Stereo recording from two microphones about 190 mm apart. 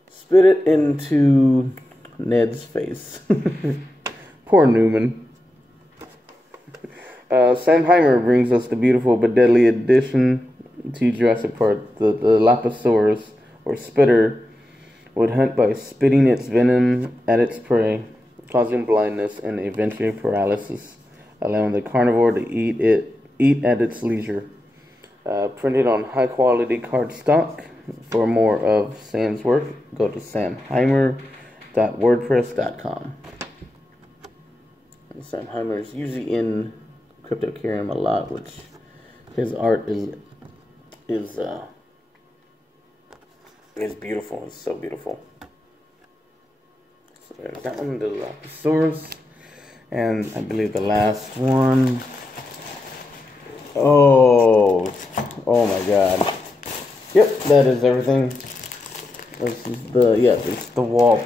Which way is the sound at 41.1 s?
5° left (ahead or behind).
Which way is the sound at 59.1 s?
45° left (ahead or behind).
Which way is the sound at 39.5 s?
Centre (ahead or behind).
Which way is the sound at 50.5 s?
Centre (ahead or behind).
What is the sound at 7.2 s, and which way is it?
Speech, 10° right (ahead or behind).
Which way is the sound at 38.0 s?
35° right (ahead or behind).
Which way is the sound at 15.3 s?
5° right (ahead or behind).